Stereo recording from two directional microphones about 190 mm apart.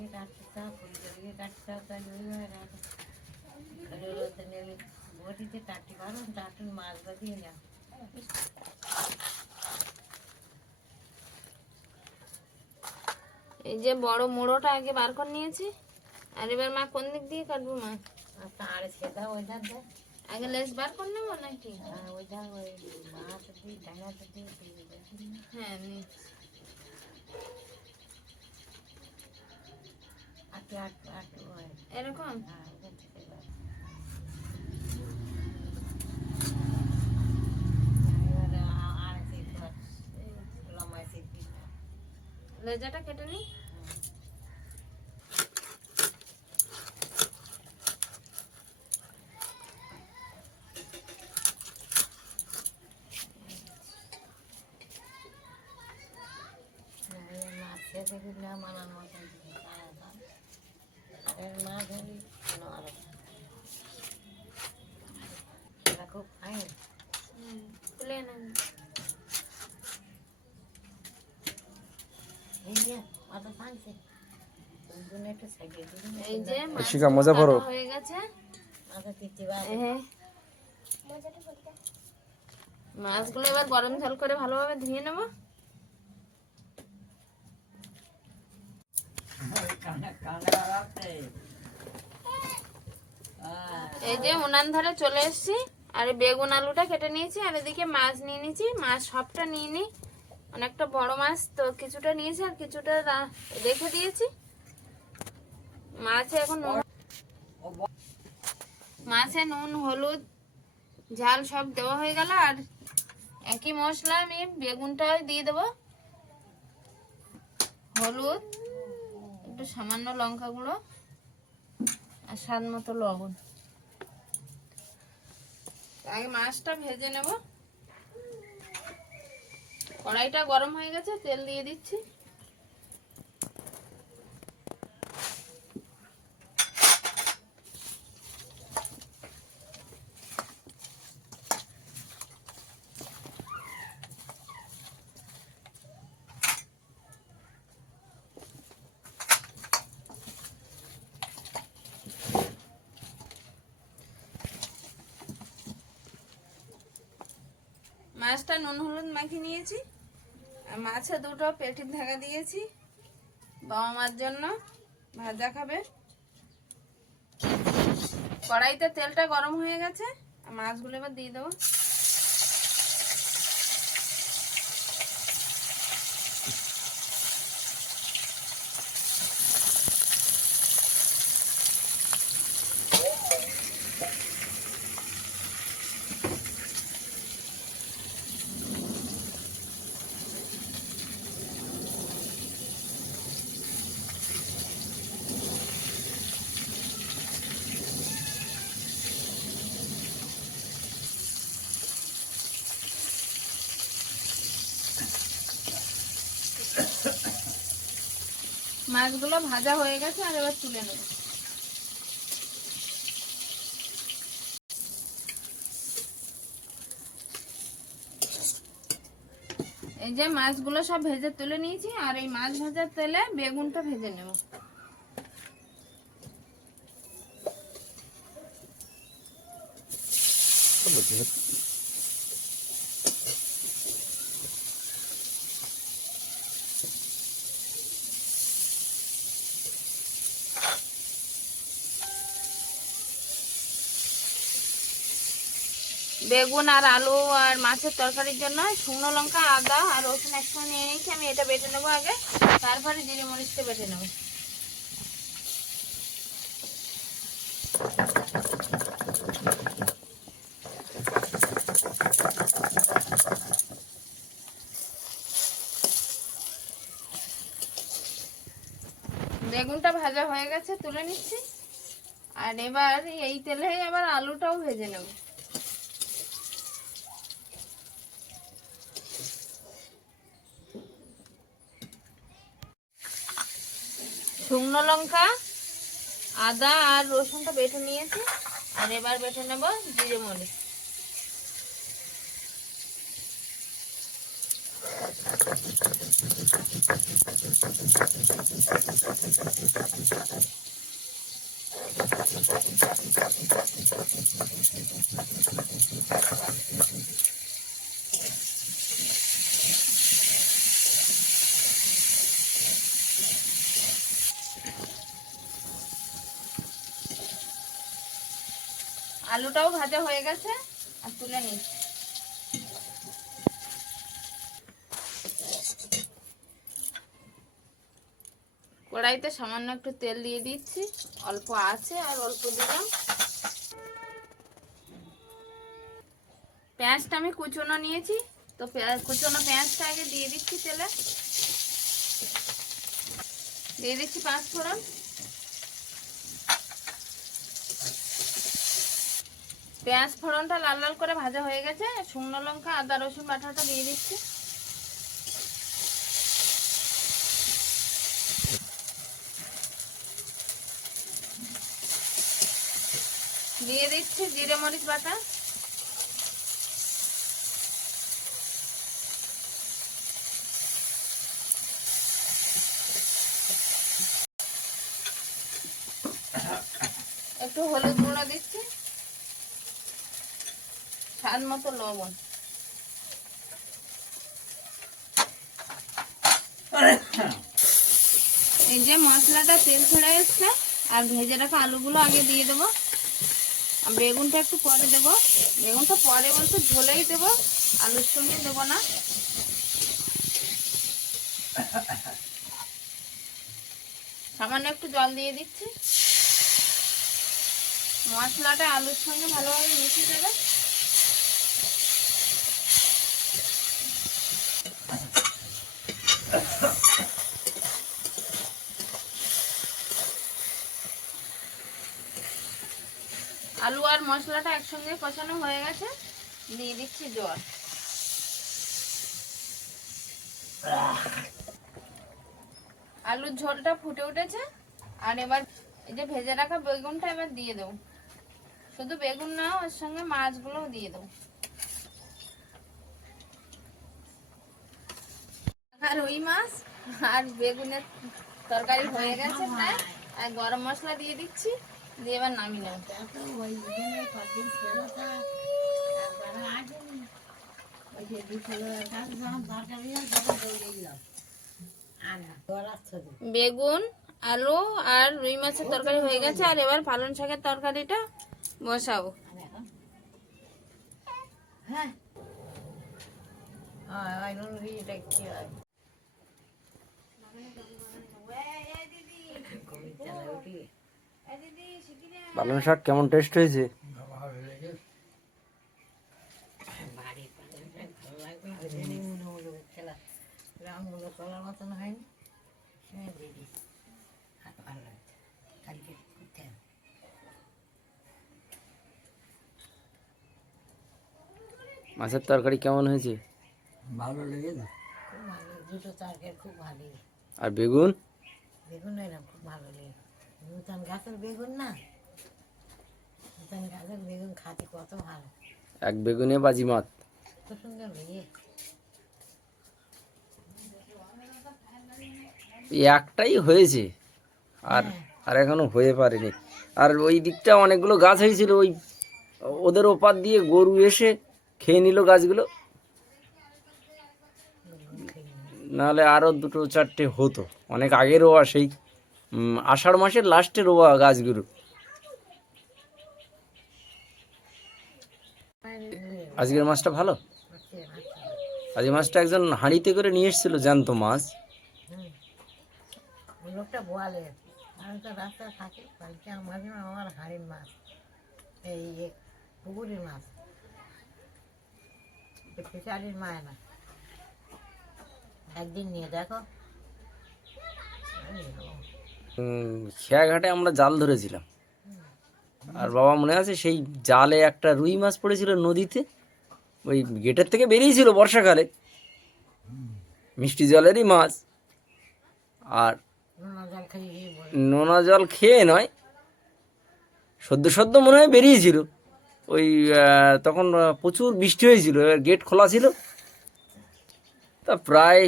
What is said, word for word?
বটিতে টাটি পারো টাটুন মাছ বাঁধিয়ে নাও। এই যে বড় মোড়োটা আগে বার করে নিয়েছি, আর এবার মা কোন দিক দিয়ে কাটবো মা? আর সেটা ওই ধার দেয় আগে লেস বার করে নেবো নাকি? ওই ধার ওই মাছ দিয়ে ডাঙাটা দিয়ে হ্যাঁ নিচ্ছি। এরকম লেজাটা কেটে নি। মানানো মাছ ধরি খুব ফাইন তুলে নেন। মজা করো হয়ে গেছে। মাছগুলো এবার গরম জল করে ভালোভাবে ধুয়ে নেবো। এই যে উনান ধারে চলে এসেছি, আর বেগুন আলুটা কেটে নিয়েছি, আর এদিকে মাছ নিয়ে নিয়েছি। মাছ সবটা নিয়ে নি, অনেকটা বড় মাছ তো কিছুটা নিয়েছি আর কিছুটা রেখে দিয়েছি। মাছে এখন মাছে নুন হলুদ ঝাল সব দেওয়া হয়ে গেল, আর একই মশলা আমি বেগুনটাও দিয়ে দেবো। হলুদ, একটু সামান্য লঙ্কা গুঁড়ো আর স্বাদ মতো লবণ। আগে মাছটা ভেজে নেব। কড়াইটা গরম হয়ে গেছে, তেল দিয়ে দিচ্ছি। মাছটা নুন হলুদ মাখিয়ে নিয়েছি, আর মাছে দুটো পেটির ঢাকা দিয়েছি বাবা মার জন্য, ভাজা খাবে। কড়াইতে তেলটা গরম হয়ে গেছে, মাছগুলো এবার দিয়ে দেবো। মাছগুলো ভাজা হয়ে গেছে, আর এবার তুলে নেব। এই যে মাছগুলো সব ভেজে তুলে নিয়েছি, আর এই মাছ ভাজার তেলে বেগুনটা ভেজে নেব। বেগুন আর আলু আর মাছের তরকারির জন্য শুকনো লঙ্কা, আদা আর রসুন একসঙ্গে নিয়ে নিয়েছি। আমি এটা বেটে নেবো আগে, তারপরে জিরে মরিচটা বেটে নেব। বেগুনটা ভাজা হয়ে গেছে, তুলে নিচ্ছি। আর এবার এই তেলে আবার আলুটাও ভেজে নেব। শুকনো লঙ্কা, আদা আর রসুনটা বেটে নিয়েছি, আর এবার বেটে নেব জিরে মরিচ। আলুটাও ভাজা হয়ে গেছে, আর তুলে নিচ্ছি। কড়াইতে সামান্য একটু তেল দিয়ে দিচ্ছি, অল্প আছে আর অল্প দিলাম। পেঁয়াজটা আমি কুচনো নিয়েছি, তো কুচনো পেঁয়াজটা আগে দিয়ে দিচ্ছি তেলে। দিয়ে দিচ্ছি পাঁচ ফোড়ন, পেঁয়াজ ফোড়নটা লাল লাল করে ভাজা হয়ে গেছে। শুকনো লঙ্কা আদা রসুন বাটাটা দিয়ে দিচ্ছি। দিয়ে দিচ্ছি জিরে মরিচ বাটা, একটু হলুদ গুঁড়ো দিচ্ছি, স্বাদ মতো লবণ, এই যে মশলাটা তেল ছেড়ে এসছে, আর ভেজে রাখা আলুগুলো আগে দিয়ে দেবো। বেগুনটা একটু পরে দেবো, বেগুনটা পরে বলতে ঝোলেই দেবো, আলুর সঙ্গে দেবো না। সামান্য একটু জল দিয়ে দিচ্ছি, মশলাটা আলুর সঙ্গে ভালোভাবে মিশিয়ে দেবে। আলু আর মশলাটা একসঙ্গে কষানো হয়ে গেছে, দিয়ে দিচ্ছি জল। আলুর ঝোলটা ফুটে উঠেছে, আর এবার এই যে ভেজে রাখা বেগুনটা এবার দিয়ে দেবো। শুধু বেগুন না, ওর সঙ্গে মাছগুলোও দিয়ে দেবো। আর রুই মাছ আর বেগুনের তরকারি হয়ে গেছে প্রায়, আর গরম মশলা দিয়ে দিচ্ছি, দিয়ে এবার নামিয়ে নেব। বেগুন আলু আর রুই মাছের তরকারি হয়ে গেছে, আর এবার পালং শাকের তরকারিটা বসাবো। পালং শাক কেমন টেস্ট হয়েছে? মাছের তরকারি কেমন হয়েছে? ভালো লেগেছে, দুটো তরকারি খুব ভালো। আর বেগুন বেগুন এরকম খুব ভালো লেগে, নতুন গাছের বেগুন না, নতুন গাছের বেগুন খাতে কত ভালো। এক বেগুনে বাজি মাত, কত সুন্দর লেগে। একটাই হয়েছে, আর আর এখনো হয়ে পারেনি। আর ওই দিকটা অনেকগুলো গাছ হয়েছিল, ওই ওদের ওপার দিয়ে গরু এসে খেয়ে নিল গাছগুলো, নাহলে আরো দুটো চারটে হতো। অনেক আগে রোয়া, সেই আষাঢ় মাসের লাস্টে রোয়া গাছগুলো। আজকের মাছটা ভালো, আজকের মাছটা একজন হাঁড়িতে করে নিয়ে এসেছিল জ্যান্ত মাছ। লোকটা বলে আমি তো রাস্তায় থাকি, মাঝে আমার হাঁড়ির মাছ, এই পুকুরের মাছ, ফিশারির মায় না। একদিন নিয়ে দেখো, খেয়াঘাটে আমরা জাল ধরেছিলাম, আর বাবা মনে আছে সেই জালে একটা রুই মাছ পড়েছিল নদীতে, ওই গেটের থেকে বেরিয়েছিল বর্ষাকালে, মিষ্টি জলেরই মাছ। আর নোনা জল খেয়ে নয়, সদ্য সদ্য মনে হয় বেরিয়েছিল। ওই তখন প্রচুর বৃষ্টি হয়েছিল, গেট খোলা ছিল, তা প্রায়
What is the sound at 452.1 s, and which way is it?
A woman's voice, 15° right (ahead or behind).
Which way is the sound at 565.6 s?
20° right (ahead or behind).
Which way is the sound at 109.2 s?
5° right (ahead or behind).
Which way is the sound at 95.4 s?
5° right (ahead or behind).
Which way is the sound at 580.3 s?
5° left (ahead or behind).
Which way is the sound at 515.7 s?
10° left (ahead or behind).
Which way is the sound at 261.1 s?
10° left (ahead or behind).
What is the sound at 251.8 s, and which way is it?
Speech, 10° left (ahead or behind).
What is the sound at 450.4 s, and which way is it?
A woman's voice, 10° right (ahead or behind).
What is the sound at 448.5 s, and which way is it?
A woman's voice, 15° right (ahead or behind).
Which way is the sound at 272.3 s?
5° right (ahead or behind).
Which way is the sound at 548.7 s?
5° left (ahead or behind).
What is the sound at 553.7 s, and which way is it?
Speech, 15° right (ahead or behind).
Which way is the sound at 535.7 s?
5° left (ahead or behind).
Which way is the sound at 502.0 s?
5° left (ahead or behind).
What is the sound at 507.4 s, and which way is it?
Speech, 5° left (ahead or behind).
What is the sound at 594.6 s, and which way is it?
Speech, 5° left (ahead or behind).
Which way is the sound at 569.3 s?
Centre (ahead or behind).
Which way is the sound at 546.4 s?
5° left (ahead or behind).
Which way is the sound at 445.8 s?
15° right (ahead or behind).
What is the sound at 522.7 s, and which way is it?
Speech, centre (ahead or behind).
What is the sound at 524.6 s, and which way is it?
Speech, 5° left (ahead or behind).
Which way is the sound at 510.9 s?
10° right (ahead or behind).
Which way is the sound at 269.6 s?
Centre (ahead or behind).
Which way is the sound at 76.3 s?
5° left (ahead or behind).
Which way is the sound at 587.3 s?
5° left (ahead or behind).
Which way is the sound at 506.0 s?
Centre (ahead or behind).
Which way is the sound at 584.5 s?
5° left (ahead or behind).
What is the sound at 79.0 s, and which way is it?
Speech, 25° right (ahead or behind).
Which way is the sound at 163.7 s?
15° right (ahead or behind).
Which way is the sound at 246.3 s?
5° left (ahead or behind).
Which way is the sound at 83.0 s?
20° left (ahead or behind).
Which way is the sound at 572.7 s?
5° left (ahead or behind).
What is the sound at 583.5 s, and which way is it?
Speech, 5° right (ahead or behind).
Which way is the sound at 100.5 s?
Centre (ahead or behind).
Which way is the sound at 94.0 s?
Centre (ahead or behind).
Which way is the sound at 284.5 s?
5° left (ahead or behind).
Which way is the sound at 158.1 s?
15° right (ahead or behind).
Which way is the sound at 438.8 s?
5° right (ahead or behind).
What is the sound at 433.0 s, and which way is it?
A woman's voice, 10° right (ahead or behind).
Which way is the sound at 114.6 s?
Centre (ahead or behind).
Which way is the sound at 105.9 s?
5° left (ahead or behind).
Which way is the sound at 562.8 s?
15° right (ahead or behind).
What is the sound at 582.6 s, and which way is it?
Speech, 5° left (ahead or behind).